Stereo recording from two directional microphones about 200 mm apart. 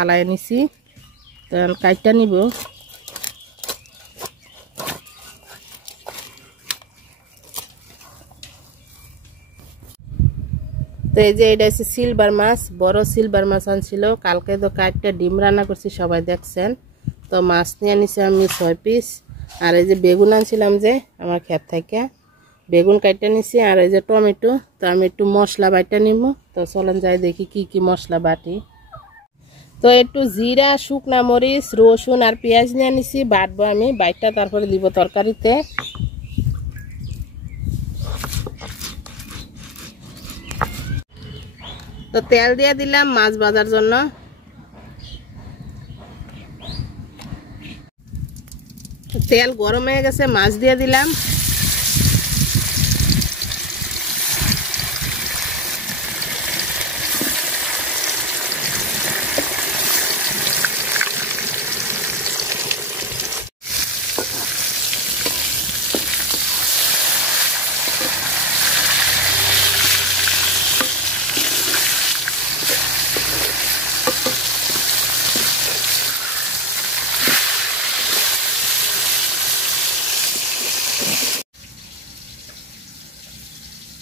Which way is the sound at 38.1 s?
10° right (ahead or behind).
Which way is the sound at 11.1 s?
40° right (ahead or behind).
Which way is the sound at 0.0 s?
60° right (ahead or behind).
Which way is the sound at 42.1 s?
55° left (ahead or behind).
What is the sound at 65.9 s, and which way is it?
Frying, centre (ahead or behind).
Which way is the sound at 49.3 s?
55° left (ahead or behind).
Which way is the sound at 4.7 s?
5° right (ahead or behind).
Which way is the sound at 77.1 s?
5° right (ahead or behind).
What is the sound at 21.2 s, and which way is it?
Speech, 35° right (ahead or behind).